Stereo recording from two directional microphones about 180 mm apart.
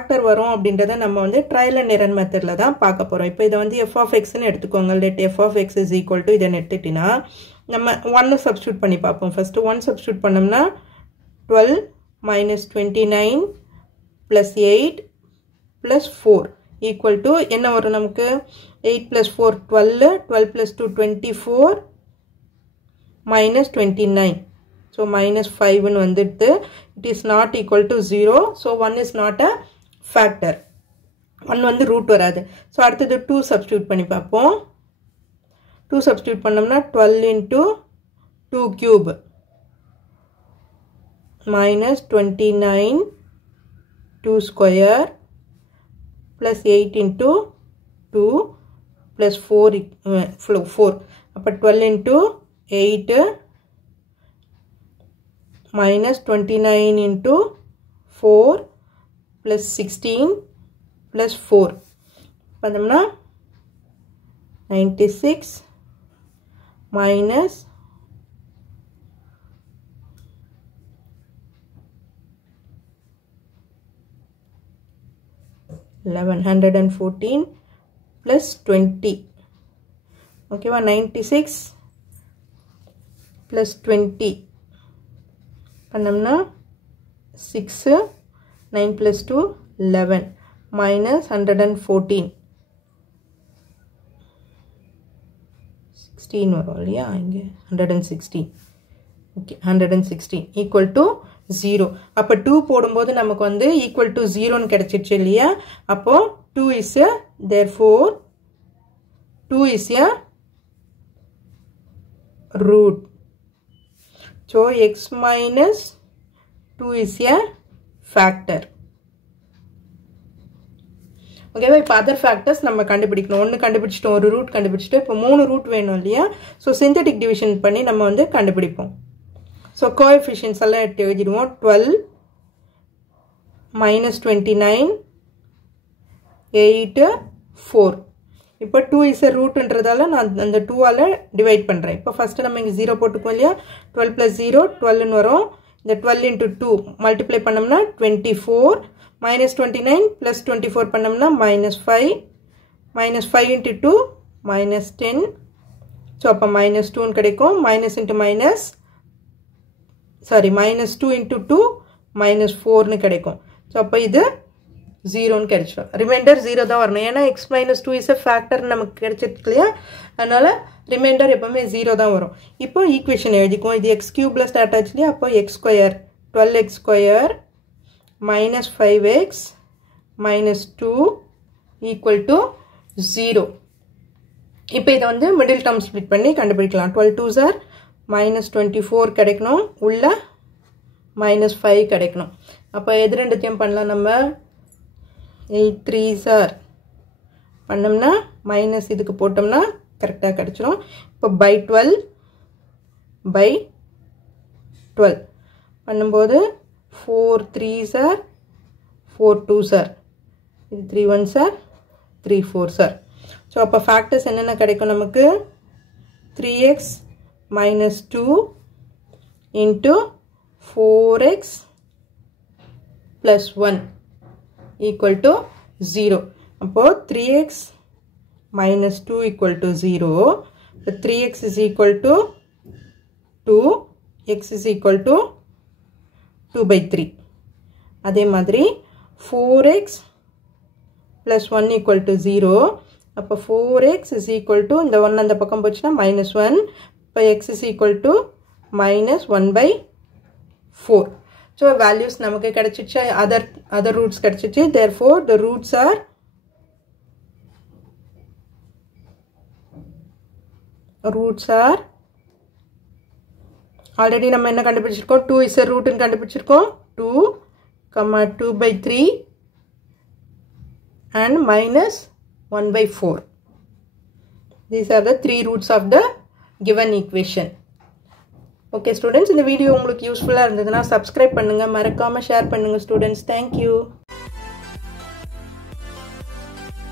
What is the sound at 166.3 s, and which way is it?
Speech, centre (ahead or behind).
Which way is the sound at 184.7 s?
25° right (ahead or behind).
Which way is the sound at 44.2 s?
30° right (ahead or behind).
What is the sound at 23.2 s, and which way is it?
Speech, 30° right (ahead or behind).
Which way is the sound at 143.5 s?
30° right (ahead or behind).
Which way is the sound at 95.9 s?
30° right (ahead or behind).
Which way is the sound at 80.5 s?
35° right (ahead or behind).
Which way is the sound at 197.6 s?
30° right (ahead or behind).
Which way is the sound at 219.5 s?
30° right (ahead or behind).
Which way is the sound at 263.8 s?
30° right (ahead or behind).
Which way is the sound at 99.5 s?
25° right (ahead or behind).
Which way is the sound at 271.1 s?
25° right (ahead or behind).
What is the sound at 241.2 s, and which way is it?
Speech, 30° right (ahead or behind).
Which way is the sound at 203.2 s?
25° right (ahead or behind).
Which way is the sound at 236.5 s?
30° right (ahead or behind).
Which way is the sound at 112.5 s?
30° right (ahead or behind).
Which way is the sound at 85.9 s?
25° right (ahead or behind).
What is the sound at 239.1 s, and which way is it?
Speech, 35° right (ahead or behind).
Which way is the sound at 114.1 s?
35° right (ahead or behind).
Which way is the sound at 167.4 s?
5° right (ahead or behind).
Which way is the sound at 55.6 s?
30° right (ahead or behind).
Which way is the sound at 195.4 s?
25° right (ahead or behind).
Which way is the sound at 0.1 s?
35° right (ahead or behind).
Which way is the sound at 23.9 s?
30° right (ahead or behind).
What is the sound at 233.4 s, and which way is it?
Speech, 35° right (ahead or behind).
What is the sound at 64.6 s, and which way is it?
Speech, 35° right (ahead or behind).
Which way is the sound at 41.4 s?
30° right (ahead or behind).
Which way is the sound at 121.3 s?
30° right (ahead or behind).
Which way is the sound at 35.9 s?
35° right (ahead or behind).